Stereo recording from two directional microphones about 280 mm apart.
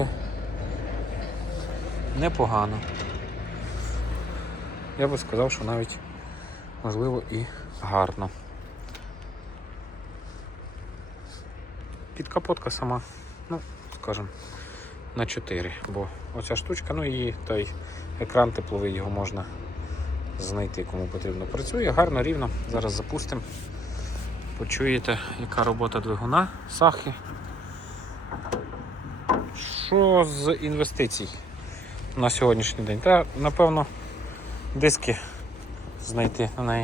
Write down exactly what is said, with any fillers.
Непогано. Я би сказав, що навіть, можливо, і гарно. Підкапотка сама, ну, скажімо, на чотири, бо оця штучка, ну і той екран тепловий, його можна знайти, кому потрібно. Працює гарно, рівно. Зараз запустимо. Почуєте, яка робота двигуна Сахи. Що з інвестицій на сьогоднішній день? Та, напевно, диски знайти на неї.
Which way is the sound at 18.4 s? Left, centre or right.
Centre.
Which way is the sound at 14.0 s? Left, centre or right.
Centre.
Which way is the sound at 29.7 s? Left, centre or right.
Right.